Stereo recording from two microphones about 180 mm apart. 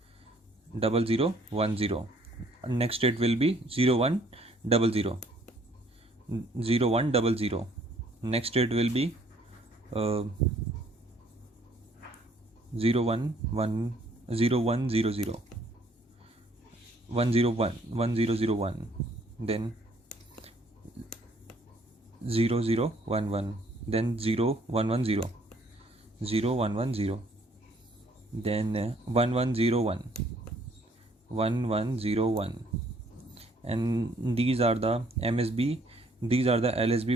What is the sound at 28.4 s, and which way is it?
Speech, 35° right (ahead or behind).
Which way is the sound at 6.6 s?
35° right (ahead or behind).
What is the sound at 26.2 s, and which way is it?
Speech, 35° right (ahead or behind).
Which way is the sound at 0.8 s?
35° right (ahead or behind).